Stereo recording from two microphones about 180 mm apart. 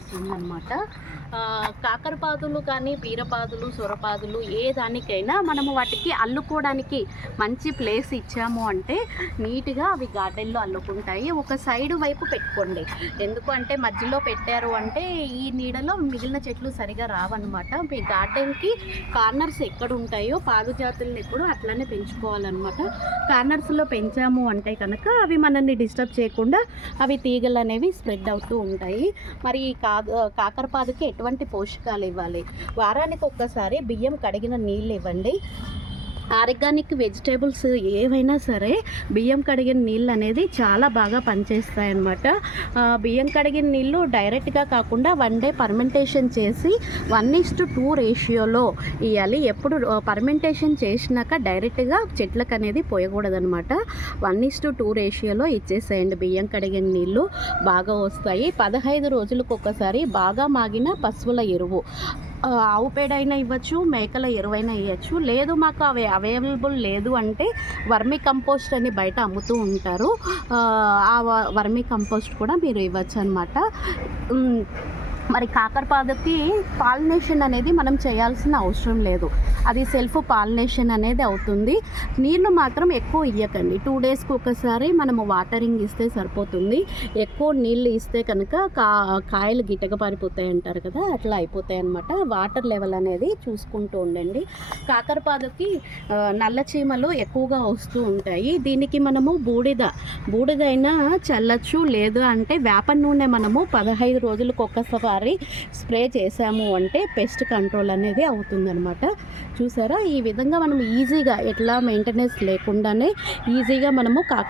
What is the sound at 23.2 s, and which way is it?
A woman's voice, 40° right (ahead or behind).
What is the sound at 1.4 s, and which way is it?
Speech, 30° left (ahead or behind).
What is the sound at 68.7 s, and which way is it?
A woman's voice, 25° right (ahead or behind).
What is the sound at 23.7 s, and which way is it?
A woman's voice, 50° right (ahead or behind).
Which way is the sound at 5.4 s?
10° left (ahead or behind).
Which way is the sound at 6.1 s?
Centre (ahead or behind).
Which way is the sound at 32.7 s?
35° right (ahead or behind).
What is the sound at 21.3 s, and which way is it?
Speech, 50° right (ahead or behind).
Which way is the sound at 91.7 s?
35° right (ahead or behind).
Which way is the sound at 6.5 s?
15° left (ahead or behind).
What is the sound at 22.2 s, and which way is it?
Speech, 30° right (ahead or behind).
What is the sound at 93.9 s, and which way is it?
Speech, 30° right (ahead or behind).